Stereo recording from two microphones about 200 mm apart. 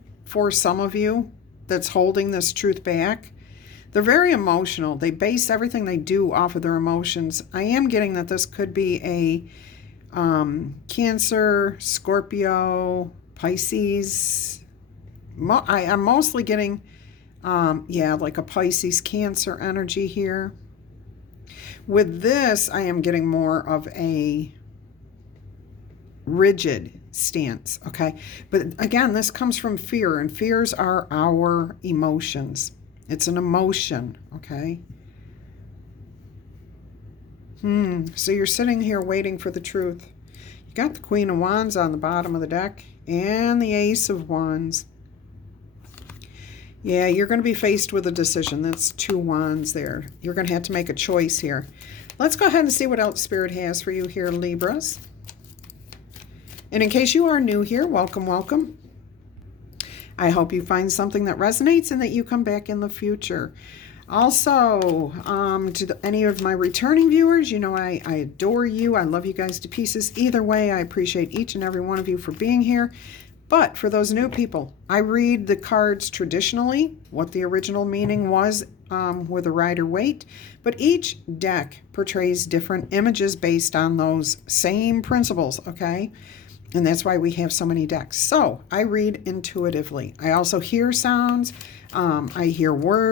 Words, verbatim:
for some of you that's holding this truth back. They're very emotional. They base everything they do off of their emotions. I am getting that this could be a um, Cancer, Scorpio, Pisces. Mo- I, I'm mostly getting, um, yeah, like a Pisces, Cancer energy here. With this, I am getting more of a rigid stance, okay? But again, this comes from fear, and fears are our emotions. It's an emotion, okay? Hmm, so you're sitting here waiting for the truth. You got the Queen of Wands on the bottom of the deck and the Ace of Wands. Yeah, you're going to be faced with a decision. That's two wands there. You're going to have to make a choice here. Let's go ahead and see what else Spirit has for you here, Libras. And in case you are new here, welcome, welcome. I hope you find something that resonates and that you come back in the future. Also, um, to the, any of my returning viewers, you know I, I adore you. I love you guys to pieces. Either way, I appreciate each and every one of you for being here. But for those new people, I read the cards traditionally, what the original meaning was um, with a Rider-Waite, but each deck portrays different images based on those same principles, okay? And that's why we have so many decks. So I read intuitively. I also hear sounds. Um, I hear words.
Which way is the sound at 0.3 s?
45° left (ahead or behind).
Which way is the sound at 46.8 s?
40° left (ahead or behind).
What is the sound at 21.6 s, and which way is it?
Speech, 45° left (ahead or behind).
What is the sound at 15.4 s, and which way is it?
Speech, 45° left (ahead or behind).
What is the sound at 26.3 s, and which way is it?
A woman's voice, 45° left (ahead or behind).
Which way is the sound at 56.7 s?
35° left (ahead or behind).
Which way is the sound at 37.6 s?
50° left (ahead or behind).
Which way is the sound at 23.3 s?
45° left (ahead or behind).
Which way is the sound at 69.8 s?
45° left (ahead or behind).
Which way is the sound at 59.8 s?
30° left (ahead or behind).